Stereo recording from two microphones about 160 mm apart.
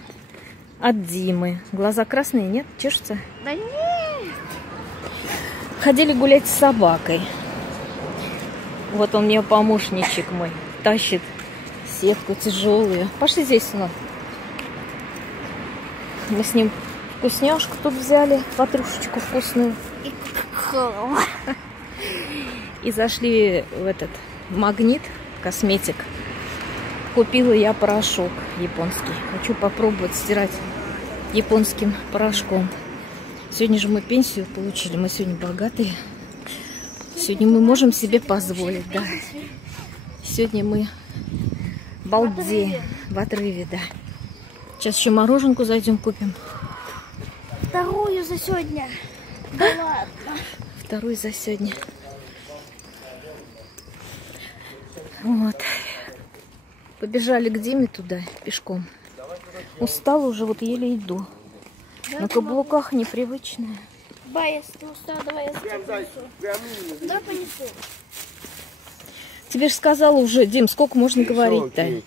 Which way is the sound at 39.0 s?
15° left (ahead or behind).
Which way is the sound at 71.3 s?
40° left (ahead or behind).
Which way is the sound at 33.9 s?
35° left (ahead or behind).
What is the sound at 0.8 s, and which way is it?
A woman's voice, 15° left (ahead or behind).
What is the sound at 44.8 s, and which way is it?
Speech, 45° left (ahead or behind).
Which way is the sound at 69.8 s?
45° left (ahead or behind).